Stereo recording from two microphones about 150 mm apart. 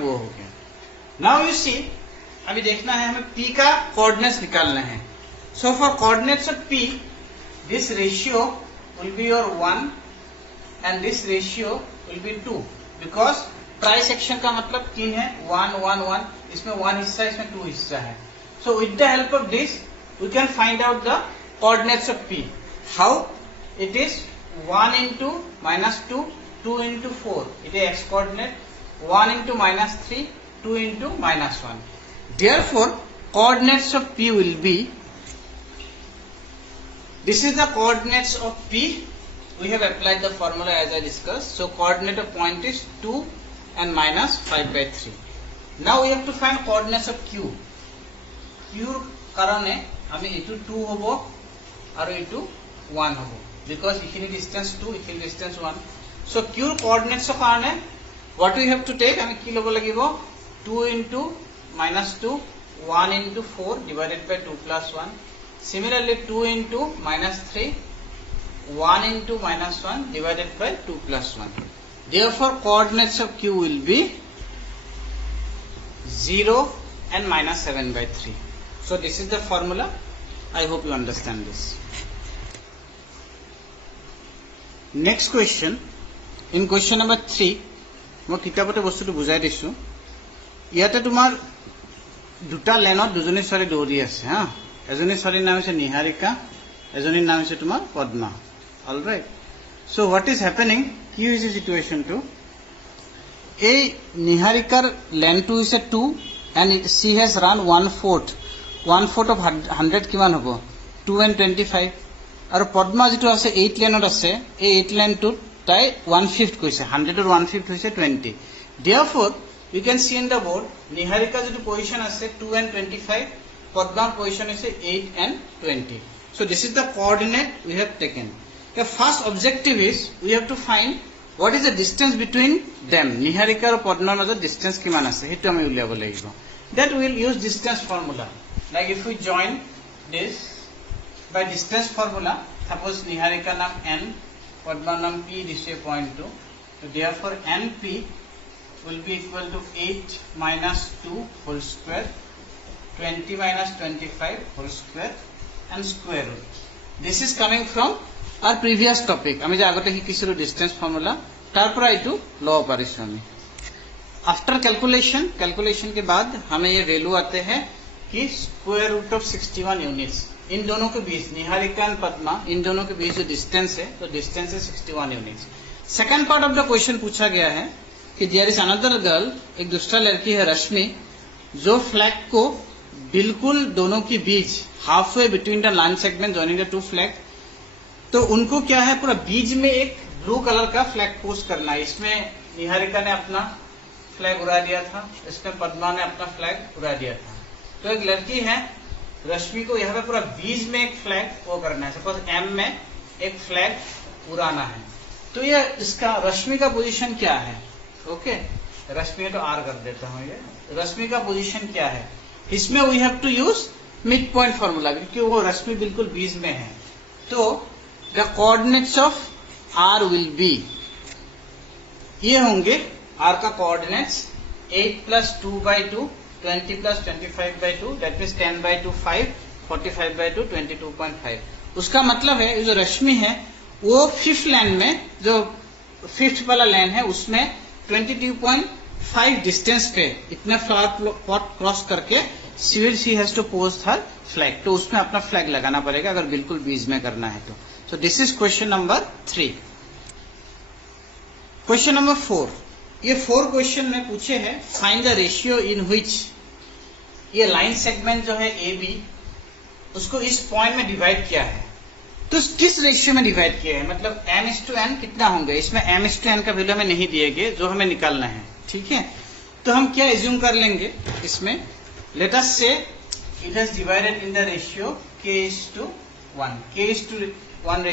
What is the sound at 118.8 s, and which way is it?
A man's voice, 30° right (ahead or behind).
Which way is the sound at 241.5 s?
35° right (ahead or behind).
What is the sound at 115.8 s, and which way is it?
Speech, 25° right (ahead or behind).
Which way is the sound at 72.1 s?
35° right (ahead or behind).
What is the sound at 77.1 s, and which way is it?
A man's voice, 15° right (ahead or behind).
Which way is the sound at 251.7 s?
35° right (ahead or behind).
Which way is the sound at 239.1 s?
40° right (ahead or behind).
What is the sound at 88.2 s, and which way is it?
A man's voice, 20° right (ahead or behind).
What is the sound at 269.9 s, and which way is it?
A man's voice, 40° right (ahead or behind).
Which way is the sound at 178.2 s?
45° right (ahead or behind).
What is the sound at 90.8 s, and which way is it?
A man's voice, 25° right (ahead or behind).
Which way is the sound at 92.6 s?
20° right (ahead or behind).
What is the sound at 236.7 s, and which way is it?
A man's voice, 10° right (ahead or behind).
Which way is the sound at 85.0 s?
20° right (ahead or behind).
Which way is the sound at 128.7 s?
45° right (ahead or behind).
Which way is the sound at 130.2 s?
25° right (ahead or behind).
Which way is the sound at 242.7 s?
25° right (ahead or behind).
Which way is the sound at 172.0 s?
30° right (ahead or behind).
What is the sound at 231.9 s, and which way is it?
Speech, 30° right (ahead or behind).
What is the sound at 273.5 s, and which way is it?
Speech, 15° right (ahead or behind).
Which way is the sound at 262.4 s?
30° right (ahead or behind).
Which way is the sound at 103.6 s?
20° right (ahead or behind).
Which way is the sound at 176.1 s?
30° right (ahead or behind).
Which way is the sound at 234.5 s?
40° right (ahead or behind).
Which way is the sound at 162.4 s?
20° right (ahead or behind).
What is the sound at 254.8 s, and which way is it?
A man's voice, 40° right (ahead or behind).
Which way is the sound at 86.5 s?
30° right (ahead or behind).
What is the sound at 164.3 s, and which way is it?
Speech, 25° right (ahead or behind).